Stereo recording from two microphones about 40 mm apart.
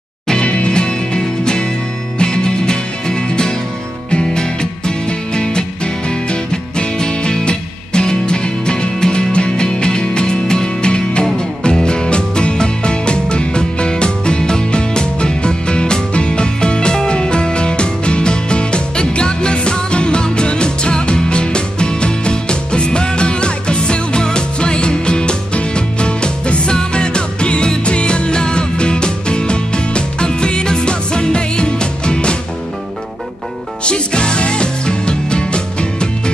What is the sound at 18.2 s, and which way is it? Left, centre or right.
Music, left.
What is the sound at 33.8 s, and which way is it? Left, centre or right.
Music, left.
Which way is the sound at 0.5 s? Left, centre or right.
Left.